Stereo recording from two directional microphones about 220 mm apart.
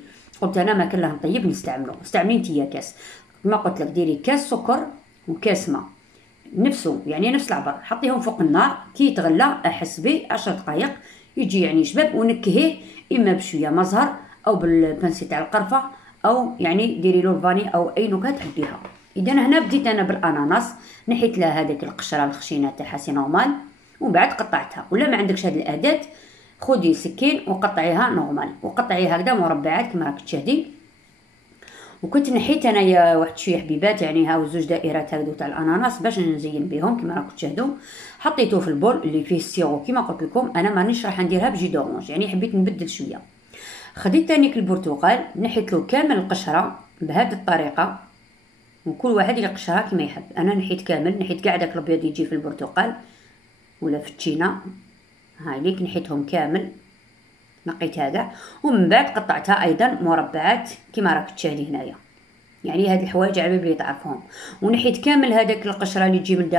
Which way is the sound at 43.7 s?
5° left (ahead or behind).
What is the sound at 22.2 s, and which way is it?
A woman's voice, 10° left (ahead or behind).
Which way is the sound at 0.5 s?
10° left (ahead or behind).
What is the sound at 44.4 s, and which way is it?
A woman's voice, 5° left (ahead or behind).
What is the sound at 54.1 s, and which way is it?
A woman's voice, 5° left (ahead or behind).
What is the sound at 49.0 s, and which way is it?
A woman's voice, 5° left (ahead or behind).